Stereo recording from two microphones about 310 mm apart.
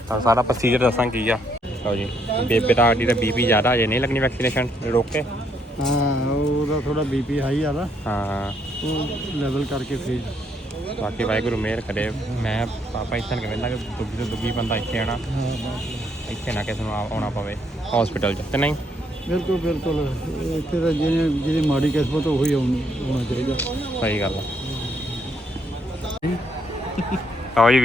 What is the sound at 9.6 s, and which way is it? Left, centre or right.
Speech, centre.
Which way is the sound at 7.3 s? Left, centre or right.
Centre.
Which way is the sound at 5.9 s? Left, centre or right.
Left.